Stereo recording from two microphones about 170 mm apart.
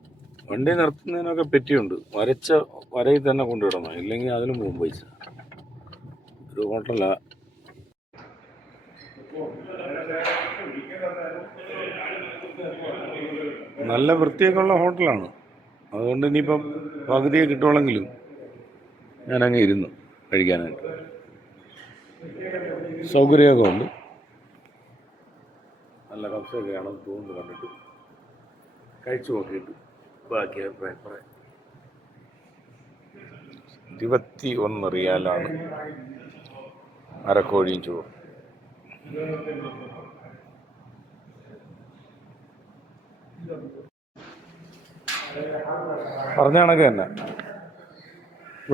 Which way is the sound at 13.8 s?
15° right (ahead or behind).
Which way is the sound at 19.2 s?
10° left (ahead or behind).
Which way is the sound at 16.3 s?
5° right (ahead or behind).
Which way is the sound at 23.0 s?
45° left (ahead or behind).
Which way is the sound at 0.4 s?
10° left (ahead or behind).